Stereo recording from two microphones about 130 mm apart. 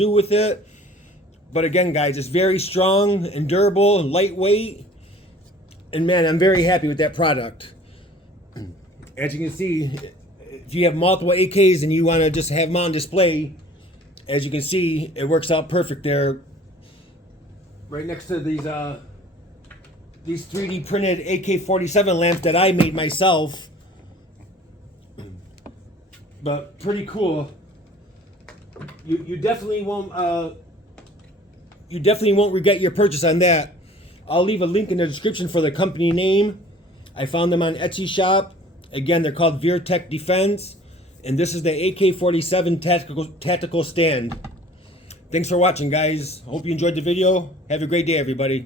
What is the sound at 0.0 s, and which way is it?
A man's voice, 50° left (ahead or behind).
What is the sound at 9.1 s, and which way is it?
Speech, 15° left (ahead or behind).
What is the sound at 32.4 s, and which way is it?
A man's voice, 45° left (ahead or behind).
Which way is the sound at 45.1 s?
60° left (ahead or behind).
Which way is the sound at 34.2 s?
45° left (ahead or behind).